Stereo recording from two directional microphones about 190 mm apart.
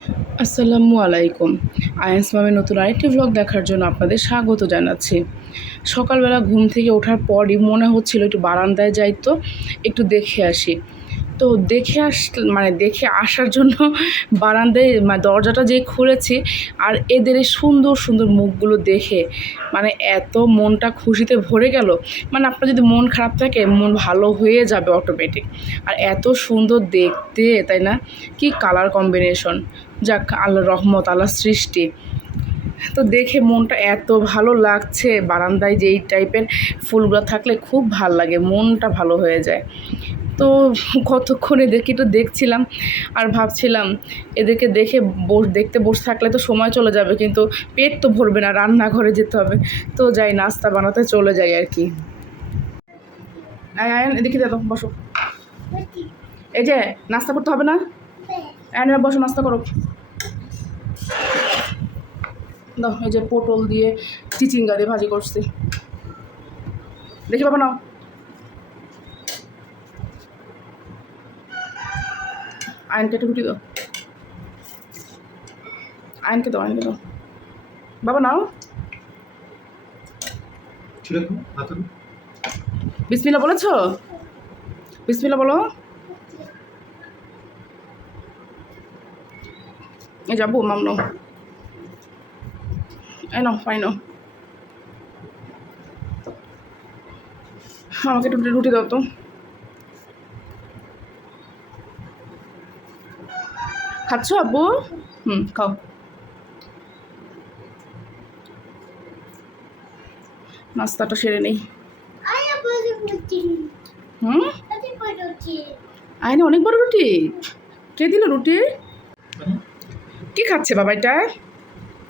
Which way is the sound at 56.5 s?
10° right (ahead or behind).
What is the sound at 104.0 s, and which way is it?
Speech, centre (ahead or behind).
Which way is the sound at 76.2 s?
25° left (ahead or behind).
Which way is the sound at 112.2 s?
60° right (ahead or behind).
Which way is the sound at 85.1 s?
Centre (ahead or behind).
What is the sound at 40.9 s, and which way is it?
A woman's voice, 5° right (ahead or behind).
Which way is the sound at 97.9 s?
15° left (ahead or behind).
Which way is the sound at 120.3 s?
10° right (ahead or behind).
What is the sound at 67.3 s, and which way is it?
Speech, 5° left (ahead or behind).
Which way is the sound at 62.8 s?
20° left (ahead or behind).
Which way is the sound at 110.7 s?
10° left (ahead or behind).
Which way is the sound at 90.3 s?
10° left (ahead or behind).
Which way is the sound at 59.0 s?
15° left (ahead or behind).